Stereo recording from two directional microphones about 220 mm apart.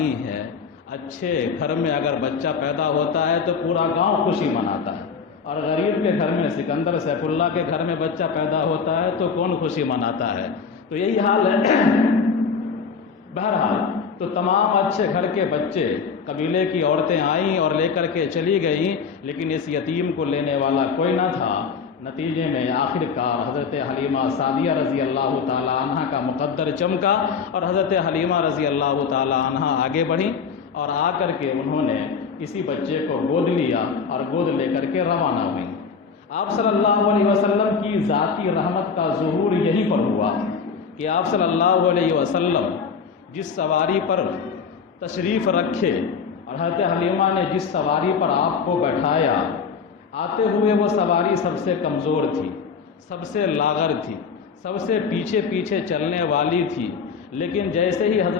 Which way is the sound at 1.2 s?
40° left (ahead or behind).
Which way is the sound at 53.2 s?
35° left (ahead or behind).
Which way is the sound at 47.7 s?
30° left (ahead or behind).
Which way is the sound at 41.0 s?
30° left (ahead or behind).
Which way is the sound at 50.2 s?
25° left (ahead or behind).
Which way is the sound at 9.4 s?
35° left (ahead or behind).